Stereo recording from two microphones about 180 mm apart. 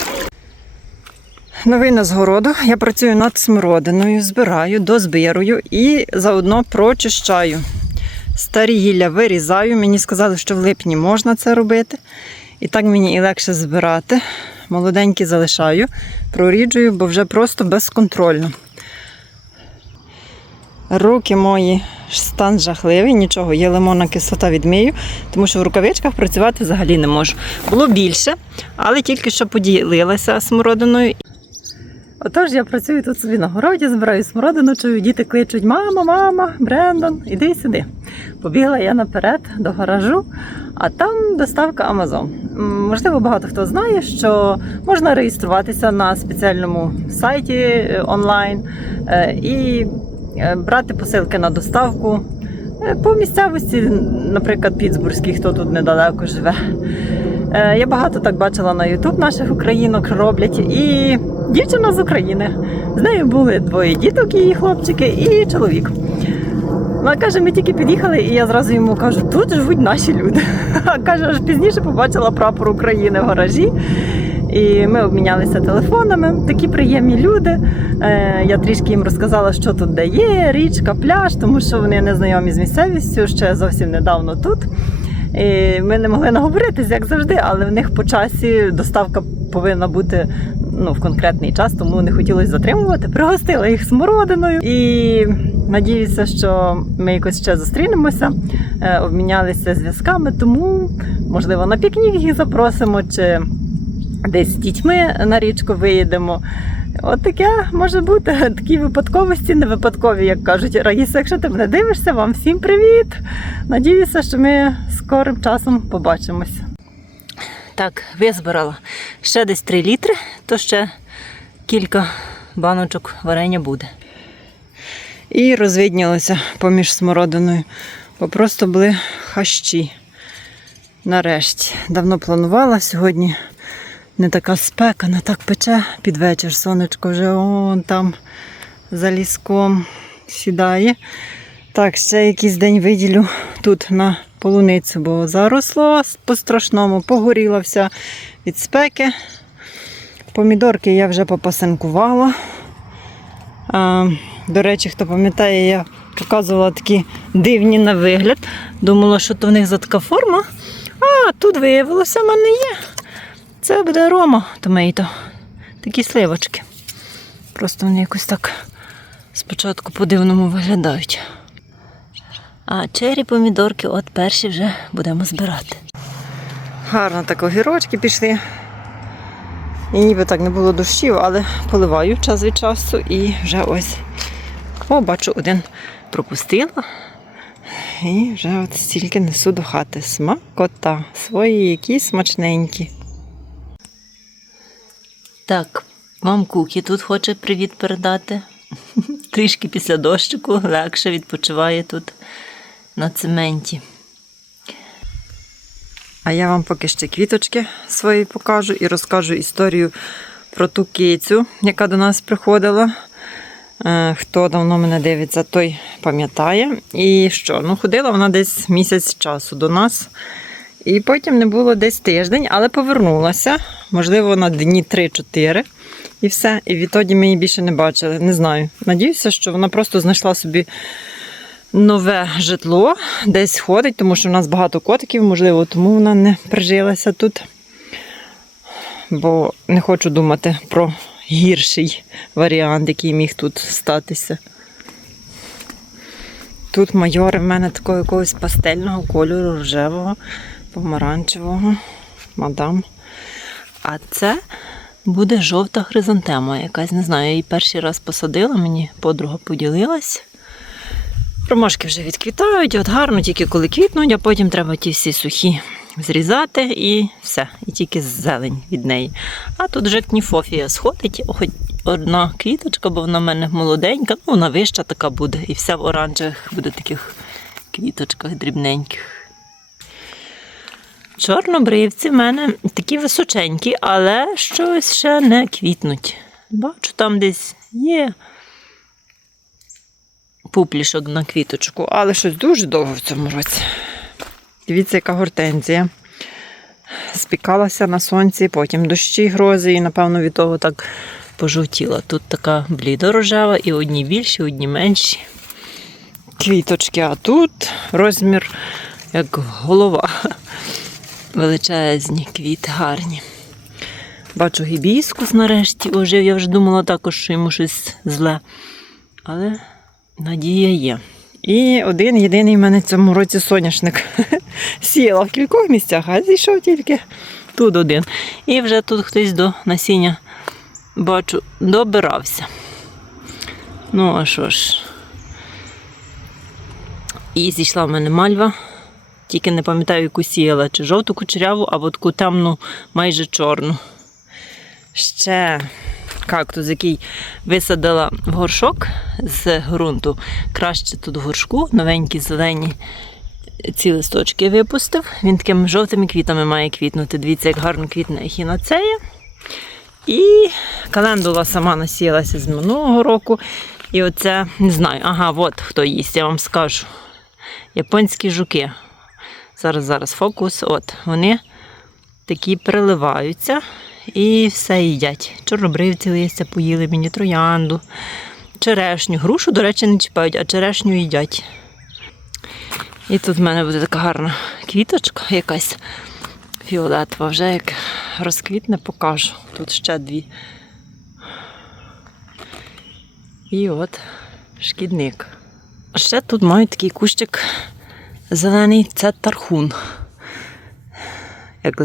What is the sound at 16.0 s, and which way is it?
Speech, 20° right (ahead or behind).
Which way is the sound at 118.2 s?
5° left (ahead or behind).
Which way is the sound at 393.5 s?
5° right (ahead or behind).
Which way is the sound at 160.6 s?
25° right (ahead or behind).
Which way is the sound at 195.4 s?
Centre (ahead or behind).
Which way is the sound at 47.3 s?
10° right (ahead or behind).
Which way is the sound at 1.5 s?
10° right (ahead or behind).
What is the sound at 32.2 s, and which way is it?
Speech, 5° right (ahead or behind).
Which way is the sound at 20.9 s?
Centre (ahead or behind).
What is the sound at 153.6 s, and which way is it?
Speech, 5° right (ahead or behind).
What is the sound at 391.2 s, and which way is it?
Snort, centre (ahead or behind).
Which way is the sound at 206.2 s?
10° right (ahead or behind).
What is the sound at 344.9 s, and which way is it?
Speech, 10° right (ahead or behind).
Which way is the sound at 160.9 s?
10° right (ahead or behind).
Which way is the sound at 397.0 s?
5° right (ahead or behind).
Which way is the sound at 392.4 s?
5° left (ahead or behind).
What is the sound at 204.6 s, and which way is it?
Music, centre (ahead or behind).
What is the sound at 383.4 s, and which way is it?
Speech, 5° right (ahead or behind).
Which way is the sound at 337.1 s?
10° right (ahead or behind).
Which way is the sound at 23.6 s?
5° right (ahead or behind).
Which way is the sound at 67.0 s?
5° right (ahead or behind).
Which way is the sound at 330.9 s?
Centre (ahead or behind).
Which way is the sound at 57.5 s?
10° right (ahead or behind).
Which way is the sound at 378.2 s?
Centre (ahead or behind).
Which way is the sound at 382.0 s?
Centre (ahead or behind).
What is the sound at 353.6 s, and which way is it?
Speech, 40° right (ahead or behind).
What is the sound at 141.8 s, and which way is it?
Speech, 15° right (ahead or behind).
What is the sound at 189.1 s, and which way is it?
Speech, 5° right (ahead or behind).